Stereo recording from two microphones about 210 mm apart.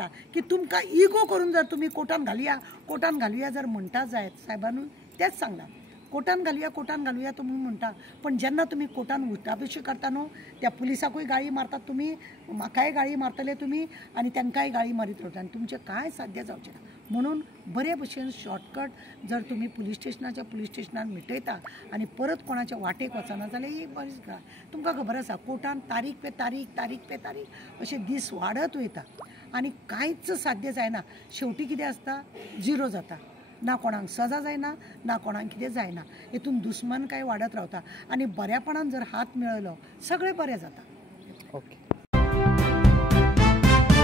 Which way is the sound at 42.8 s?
Centre (ahead or behind).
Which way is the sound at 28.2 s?
55° right (ahead or behind).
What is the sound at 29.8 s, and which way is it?
A woman's voice, 50° right (ahead or behind).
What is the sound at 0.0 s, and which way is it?
Speech, 55° right (ahead or behind).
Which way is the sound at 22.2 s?
60° right (ahead or behind).